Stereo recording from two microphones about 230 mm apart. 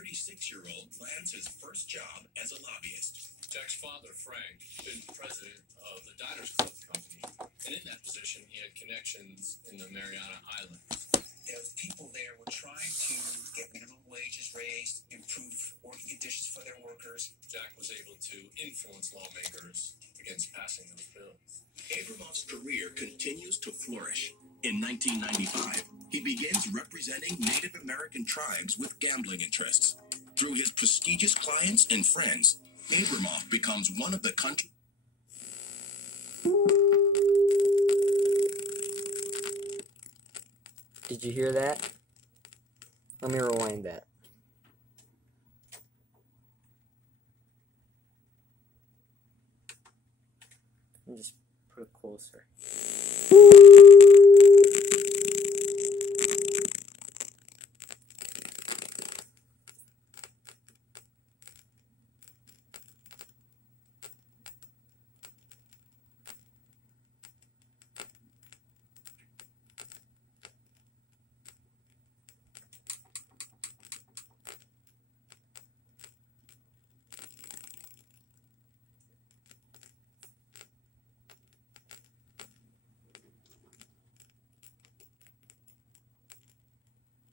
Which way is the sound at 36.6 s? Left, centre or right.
Centre.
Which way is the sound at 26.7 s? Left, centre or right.
Right.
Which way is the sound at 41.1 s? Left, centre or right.
Centre.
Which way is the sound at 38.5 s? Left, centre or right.
Centre.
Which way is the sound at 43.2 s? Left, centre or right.
Centre.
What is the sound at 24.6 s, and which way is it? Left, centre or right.
Speech, centre.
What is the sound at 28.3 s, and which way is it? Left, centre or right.
Speech, centre.